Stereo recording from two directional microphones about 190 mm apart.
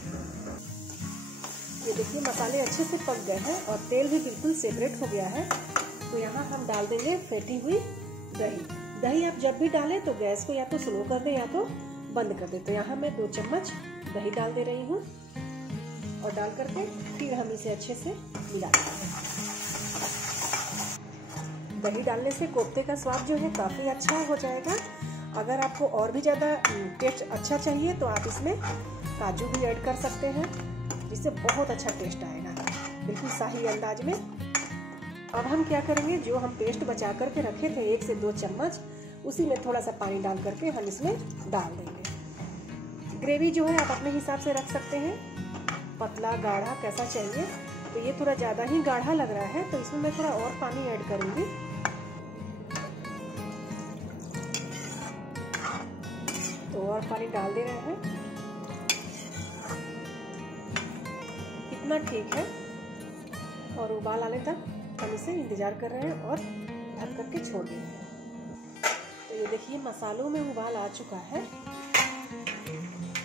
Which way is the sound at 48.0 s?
10° right (ahead or behind).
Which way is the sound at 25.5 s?
20° right (ahead or behind).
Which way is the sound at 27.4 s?
20° right (ahead or behind).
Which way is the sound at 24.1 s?
Centre (ahead or behind).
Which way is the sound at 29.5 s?
Centre (ahead or behind).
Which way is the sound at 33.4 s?
20° right (ahead or behind).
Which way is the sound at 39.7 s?
15° right (ahead or behind).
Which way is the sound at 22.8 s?
15° right (ahead or behind).